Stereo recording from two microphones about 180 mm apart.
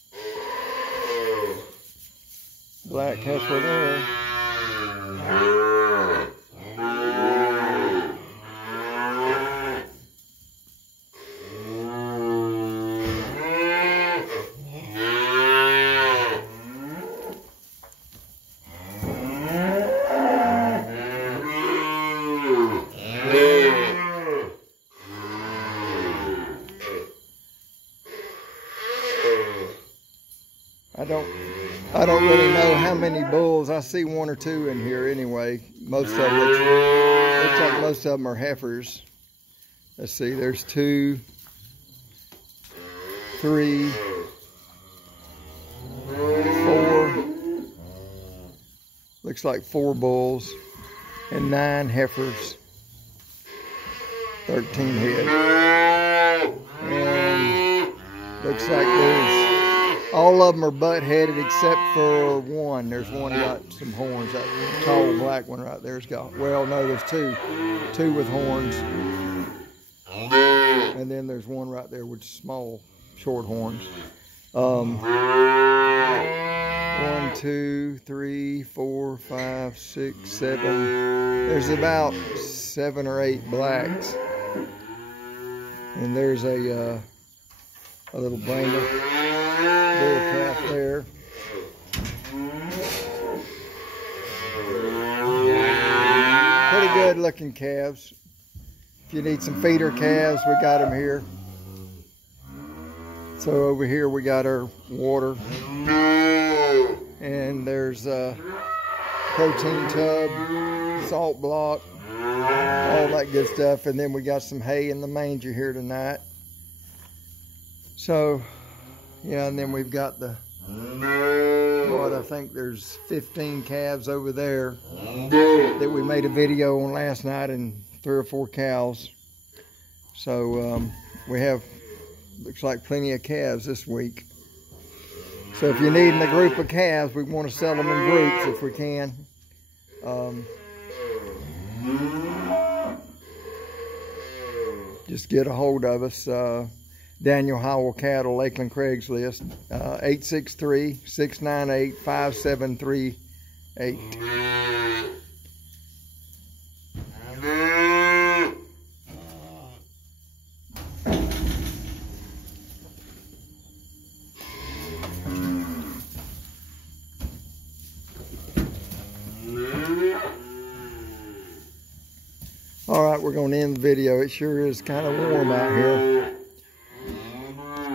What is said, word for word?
Black heifer there. I don't, I don't really know how many bulls. I see one or two in here anyway. Most of them, looks, looks like most of them are heifers. Let's see, there's two, three, four, looks like four bulls, and nine heifers, thirteen head. And looks like there's, all of them are butt-headed except for one. There's one got some horns. That tall black one right there's got, well, no, there's two. Two with horns. And then there's one right there with small, short horns. Um, one, two, three, four, five, six, seven. There's about seven or eight blacks. And there's a, uh, a little brainer. Bull calf there. Pretty good looking calves. If you need some feeder calves, we got them here. So over here we got our water. And there's a protein tub, salt block, all that good stuff. And then we got some hay in the manger here tonight. So, yeah, and then we've got the, what, I think there's fifteen calves over there that we made a video on last night, and three or four cows. So um, we have, looks like plenty of calves this week. So if you're needing a group of calves, we want to sell them in groups if we can. Um, just get a hold of us. Uh, Daniel Howell Cattle, Lakeland Craigslist, uh, eight six three, six nine eight, five seven three eight. All right, we're going to end the video. It sure is kind of warm out here.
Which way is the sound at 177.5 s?
20° right (ahead or behind).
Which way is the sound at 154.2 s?
65° left (ahead or behind).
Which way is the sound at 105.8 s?
60° left (ahead or behind).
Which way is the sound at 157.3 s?
75° left (ahead or behind).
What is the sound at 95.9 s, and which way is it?
Moo, 10° right (ahead or behind).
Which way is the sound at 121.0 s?
75° right (ahead or behind).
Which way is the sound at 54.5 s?
Centre (ahead or behind).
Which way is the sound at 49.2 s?
Centre (ahead or behind).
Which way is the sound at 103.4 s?
Centre (ahead or behind).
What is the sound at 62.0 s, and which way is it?
Speech, 20° right (ahead or behind).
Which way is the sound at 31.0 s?
5° left (ahead or behind).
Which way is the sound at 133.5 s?
10° left (ahead or behind).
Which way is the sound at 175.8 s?
25° left (ahead or behind).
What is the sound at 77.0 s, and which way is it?
Speech, 5° left (ahead or behind).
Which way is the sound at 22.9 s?
40° right (ahead or behind).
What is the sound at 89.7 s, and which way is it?
Cattle, 75° left (ahead or behind).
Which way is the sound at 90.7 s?
5° right (ahead or behind).